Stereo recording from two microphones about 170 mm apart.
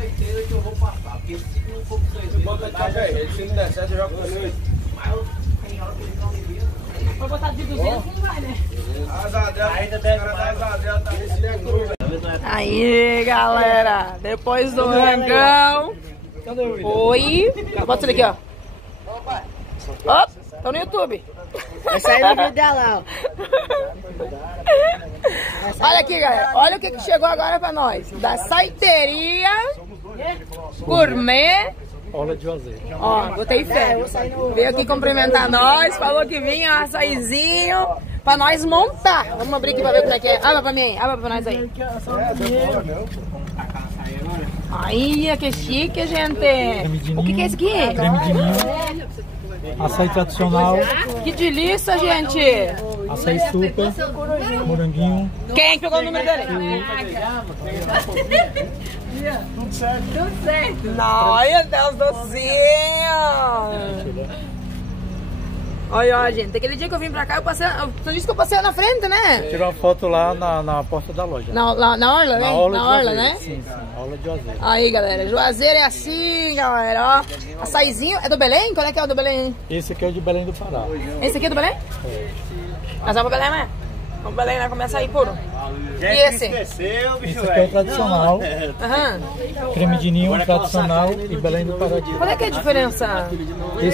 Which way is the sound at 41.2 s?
Centre (ahead or behind).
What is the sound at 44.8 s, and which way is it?
Speech, centre (ahead or behind).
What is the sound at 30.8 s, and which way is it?
Speech, 10° left (ahead or behind).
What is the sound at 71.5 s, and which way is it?
A woman's voice, 25° left (ahead or behind).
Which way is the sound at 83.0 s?
5° left (ahead or behind).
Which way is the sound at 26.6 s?
15° left (ahead or behind).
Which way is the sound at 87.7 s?
30° left (ahead or behind).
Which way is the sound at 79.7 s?
45° left (ahead or behind).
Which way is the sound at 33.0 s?
15° left (ahead or behind).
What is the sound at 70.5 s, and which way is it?
Speech, 5° left (ahead or behind).